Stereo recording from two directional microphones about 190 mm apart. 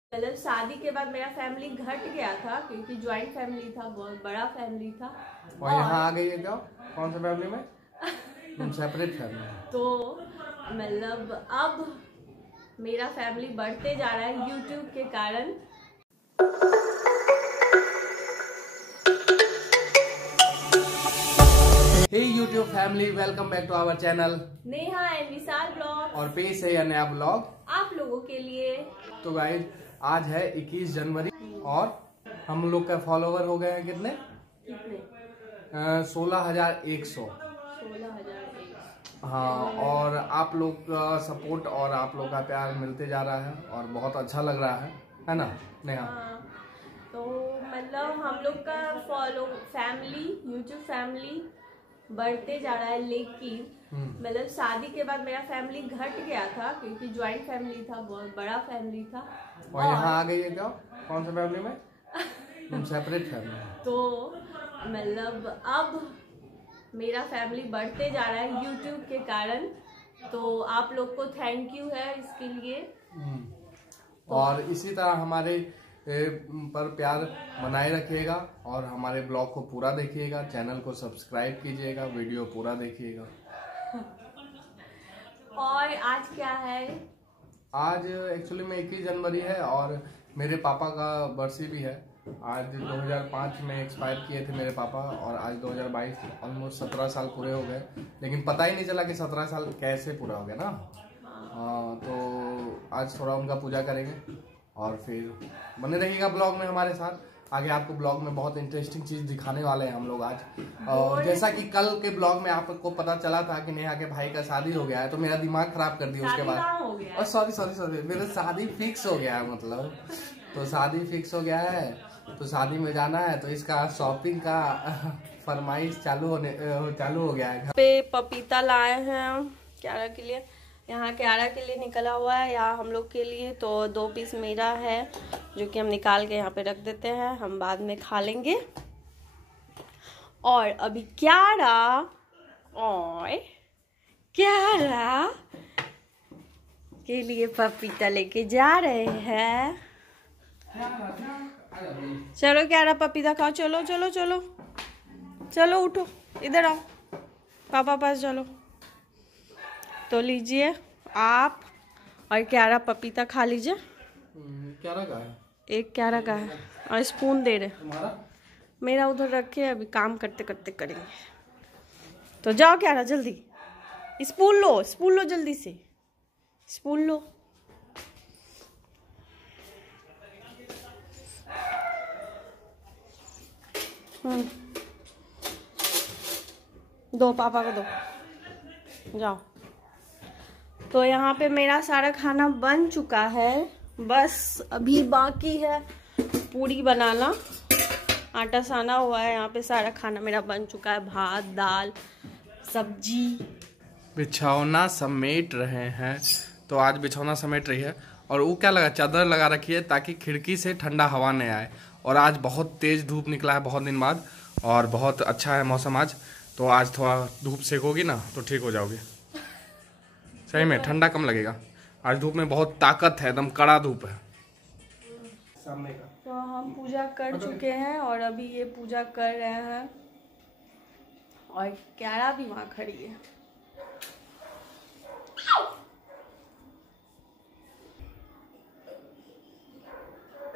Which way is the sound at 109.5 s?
20° left (ahead or behind).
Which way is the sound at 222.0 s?
10° right (ahead or behind).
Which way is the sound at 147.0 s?
15° right (ahead or behind).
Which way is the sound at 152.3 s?
5° right (ahead or behind).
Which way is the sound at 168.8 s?
10° left (ahead or behind).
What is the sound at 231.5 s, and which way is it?
Speech, 10° left (ahead or behind).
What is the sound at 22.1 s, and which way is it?
Speech, 20° left (ahead or behind).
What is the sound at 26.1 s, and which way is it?
Speech, 20° left (ahead or behind).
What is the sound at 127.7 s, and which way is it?
Speech, 5° right (ahead or behind).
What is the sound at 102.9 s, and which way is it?
A man's voice, 20° left (ahead or behind).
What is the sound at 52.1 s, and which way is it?
A woman's voice, 5° right (ahead or behind).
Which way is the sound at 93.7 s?
20° left (ahead or behind).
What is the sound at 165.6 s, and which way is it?
A woman's voice, centre (ahead or behind).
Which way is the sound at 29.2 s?
15° left (ahead or behind).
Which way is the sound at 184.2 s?
10° right (ahead or behind).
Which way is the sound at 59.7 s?
20° left (ahead or behind).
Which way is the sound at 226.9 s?
Centre (ahead or behind).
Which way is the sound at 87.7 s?
15° left (ahead or behind).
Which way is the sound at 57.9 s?
5° right (ahead or behind).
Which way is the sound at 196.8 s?
5° right (ahead or behind).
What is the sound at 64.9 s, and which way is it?
Speech, 5° right (ahead or behind).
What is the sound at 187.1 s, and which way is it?
A woman's voice, 20° right (ahead or behind).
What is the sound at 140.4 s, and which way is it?
A woman's voice, 5° right (ahead or behind).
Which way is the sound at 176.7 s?
5° right (ahead or behind).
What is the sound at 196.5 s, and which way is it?
Speech, 5° right (ahead or behind).